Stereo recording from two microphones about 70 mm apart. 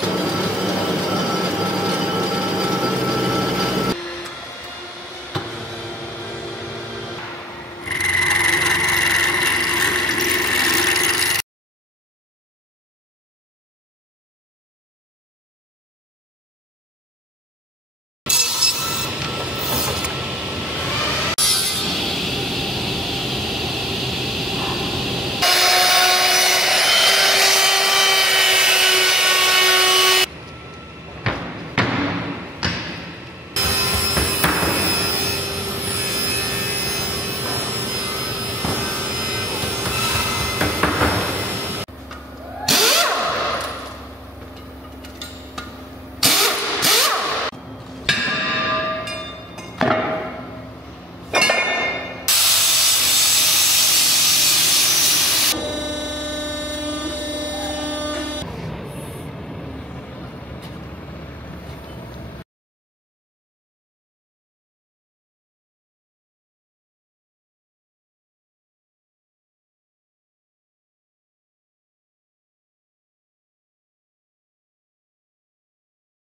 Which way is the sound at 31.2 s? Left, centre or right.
Centre.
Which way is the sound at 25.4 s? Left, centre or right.
Centre.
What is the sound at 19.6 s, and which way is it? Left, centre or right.
Vehicle, centre.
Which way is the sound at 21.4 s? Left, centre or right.
Centre.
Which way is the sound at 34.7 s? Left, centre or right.
Right.